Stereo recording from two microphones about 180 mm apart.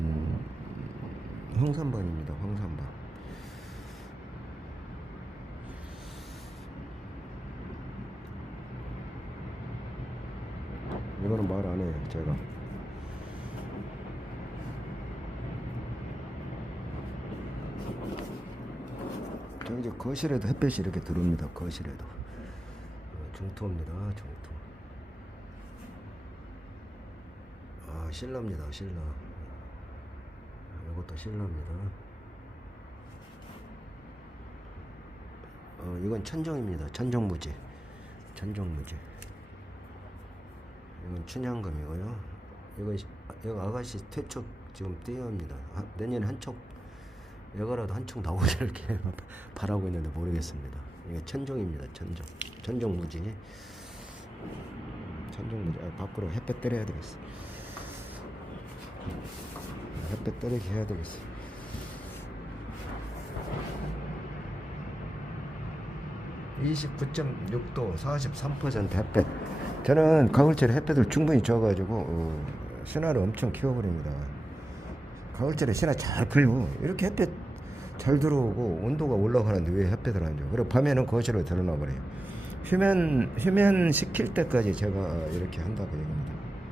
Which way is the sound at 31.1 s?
10° left (ahead or behind).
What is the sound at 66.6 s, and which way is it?
A man's voice, 5° left (ahead or behind).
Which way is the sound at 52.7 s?
Centre (ahead or behind).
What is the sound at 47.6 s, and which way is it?
Speech, centre (ahead or behind).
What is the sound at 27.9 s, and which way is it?
Speech, centre (ahead or behind).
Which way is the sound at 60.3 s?
5° left (ahead or behind).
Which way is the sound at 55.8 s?
Centre (ahead or behind).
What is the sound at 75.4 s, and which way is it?
Speech, 15° right (ahead or behind).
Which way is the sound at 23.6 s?
Centre (ahead or behind).